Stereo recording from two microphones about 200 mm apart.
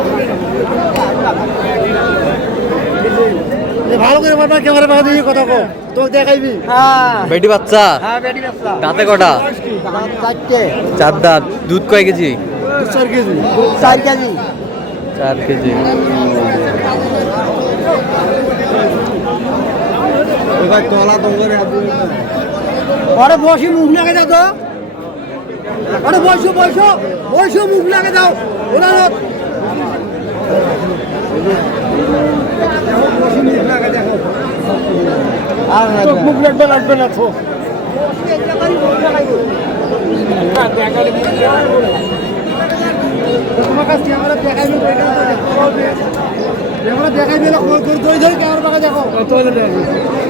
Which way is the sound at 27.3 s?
55° right (ahead or behind).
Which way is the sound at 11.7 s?
Centre (ahead or behind).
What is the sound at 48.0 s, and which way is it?
Speech, 30° right (ahead or behind).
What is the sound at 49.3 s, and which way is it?
Speech, 50° right (ahead or behind).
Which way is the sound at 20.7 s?
55° right (ahead or behind).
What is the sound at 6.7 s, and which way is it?
Speech, 20° left (ahead or behind).